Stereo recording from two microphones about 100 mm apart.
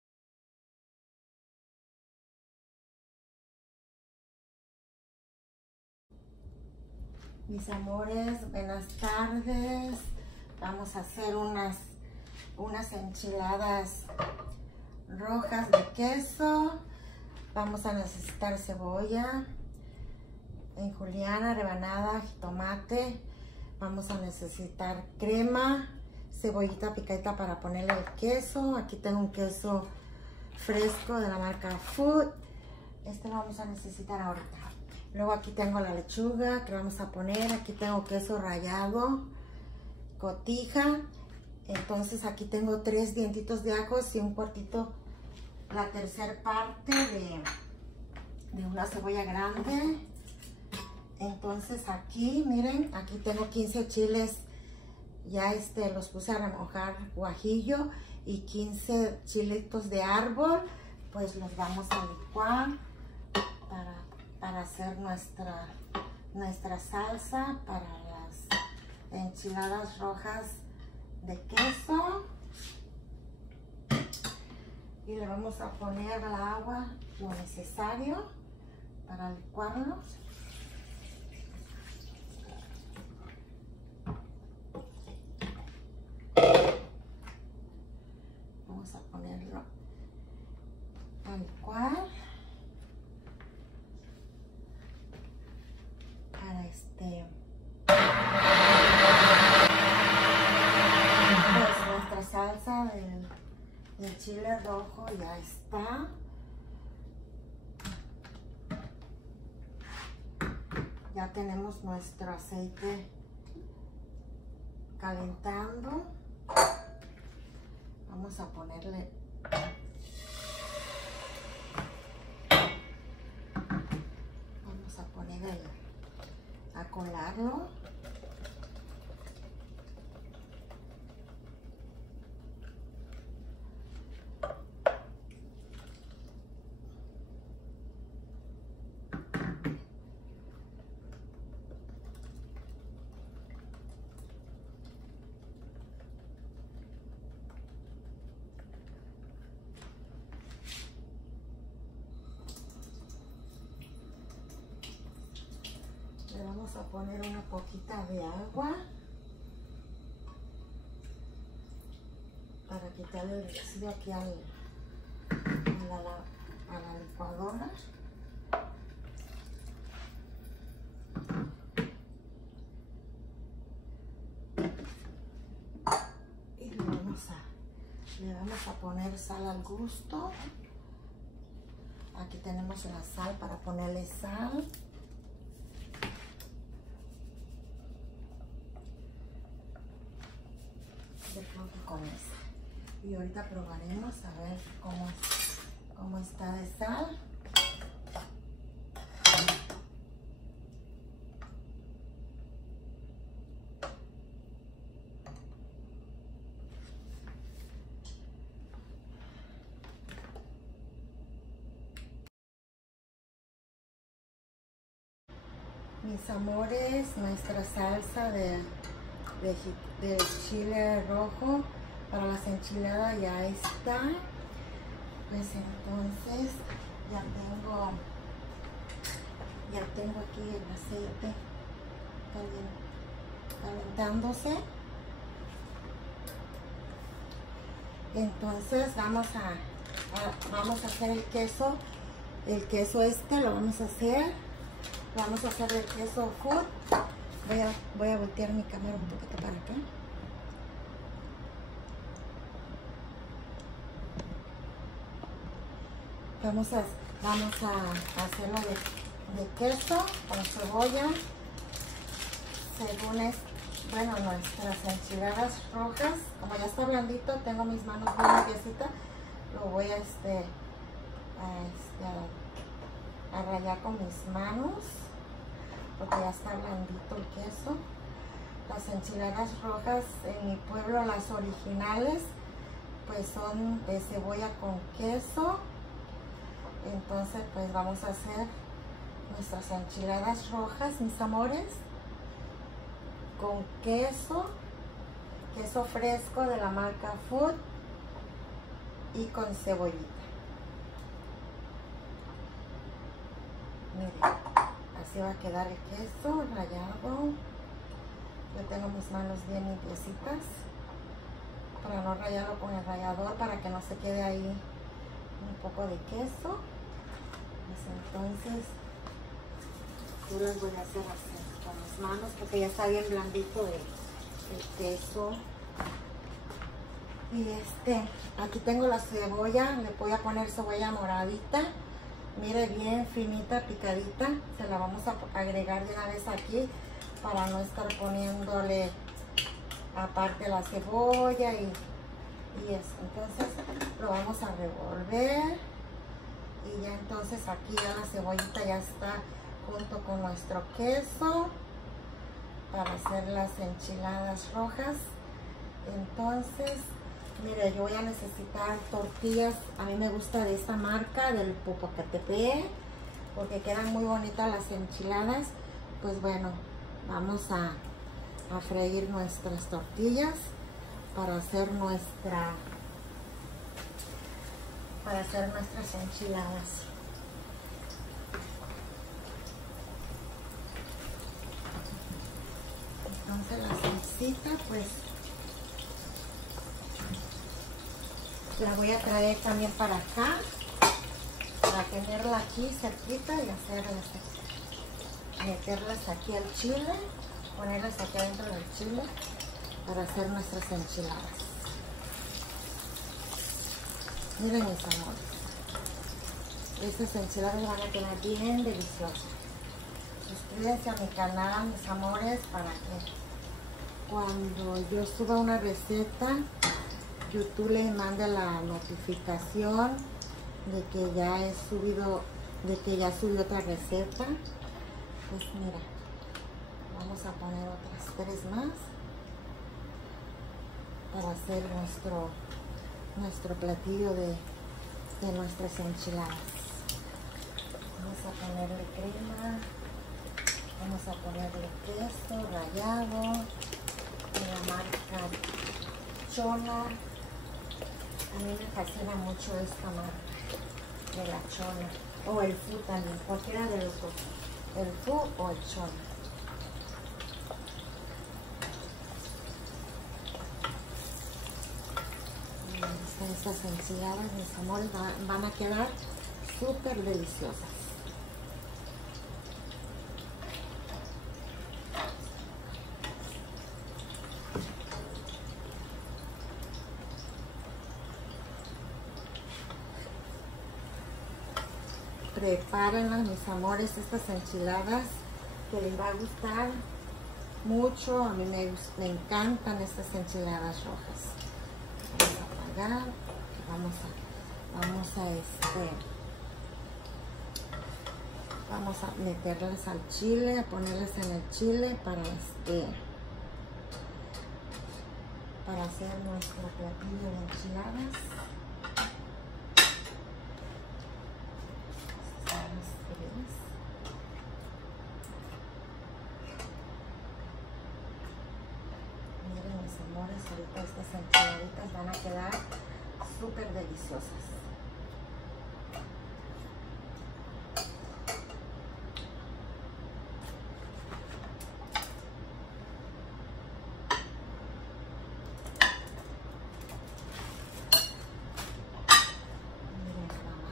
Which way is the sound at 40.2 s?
45° right (ahead or behind).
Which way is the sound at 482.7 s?
45° right (ahead or behind).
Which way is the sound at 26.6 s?
35° right (ahead or behind).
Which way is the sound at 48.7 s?
30° right (ahead or behind).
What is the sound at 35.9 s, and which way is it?
A woman's voice, 20° right (ahead or behind).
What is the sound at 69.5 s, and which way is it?
Speech, 15° right (ahead or behind).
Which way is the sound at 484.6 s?
45° right (ahead or behind).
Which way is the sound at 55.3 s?
45° right (ahead or behind).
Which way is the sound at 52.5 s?
45° right (ahead or behind).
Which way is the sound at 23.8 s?
40° right (ahead or behind).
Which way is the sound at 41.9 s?
40° right (ahead or behind).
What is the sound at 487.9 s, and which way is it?
A woman's voice, 55° right (ahead or behind).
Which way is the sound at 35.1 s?
35° right (ahead or behind).